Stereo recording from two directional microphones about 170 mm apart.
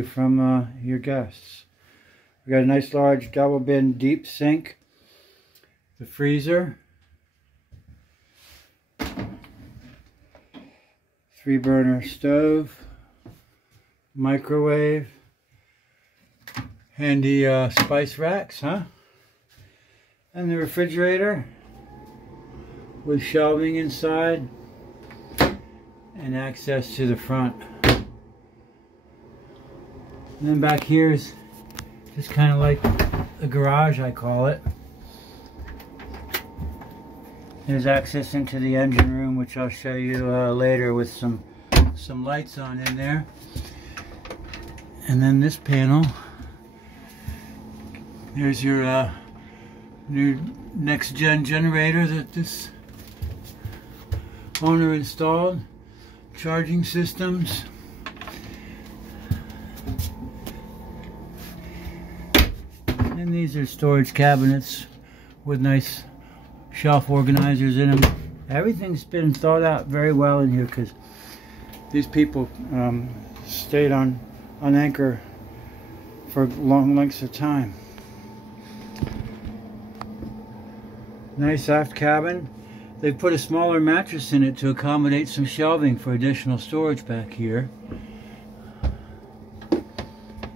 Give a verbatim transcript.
from uh, your guests. We got a nice large double bin deep sink, the freezer, three burner stove, microwave, handy uh, spice racks, huh? And the refrigerator with shelving inside and access to the front. And then back here is just kind of like the garage, I call it. There's access into the engine room, which I'll show you uh, later, with some some lights on in there. And then this panel, there's your uh, new next gen generator that this owner installed. Charging systems. And these are storage cabinets with nice shelf organizers in them. Everything's been thought out very well in here because these people um, stayed on, on anchor for long lengths of time. Nice aft cabin. They've put a smaller mattress in it to accommodate some shelving for additional storage back here.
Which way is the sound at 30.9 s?
20° right (ahead or behind).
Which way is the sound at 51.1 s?
5° left (ahead or behind).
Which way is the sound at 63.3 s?
10° right (ahead or behind).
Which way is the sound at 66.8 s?
10° right (ahead or behind).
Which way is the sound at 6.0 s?
5° right (ahead or behind).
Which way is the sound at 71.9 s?
5° left (ahead or behind).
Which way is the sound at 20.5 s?
Centre (ahead or behind).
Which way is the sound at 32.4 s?
5° right (ahead or behind).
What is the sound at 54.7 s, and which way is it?
Speech, 25° right (ahead or behind).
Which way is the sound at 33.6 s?
15° right (ahead or behind).